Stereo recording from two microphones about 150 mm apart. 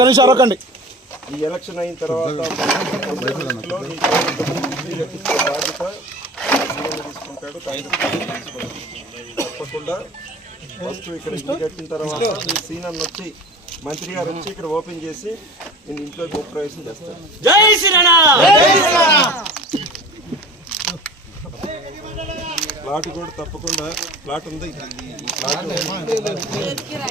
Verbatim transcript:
అరకండి. ఈ ఎలక్షన్ అయిన తర్వాత తీసుకుంటాడు తప్పకుండా. ఫస్ట్ ఇక్కడ ఇంటి కట్టిన తర్వాత మీ సీనన్న వచ్చి మంత్రి గారు వచ్చి ఇక్కడ ఓపెన్ చేసి నేను ఇంట్లో గృహప్రవేశం చేస్తాను. జై శ్రీరామ్. ప్లాట్ కూడా తప్పకుండా ప్లాట్ ఉంది.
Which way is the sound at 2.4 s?
Centre (ahead or behind).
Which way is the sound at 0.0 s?
25° right (ahead or behind).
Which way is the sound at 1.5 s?
10° left (ahead or behind).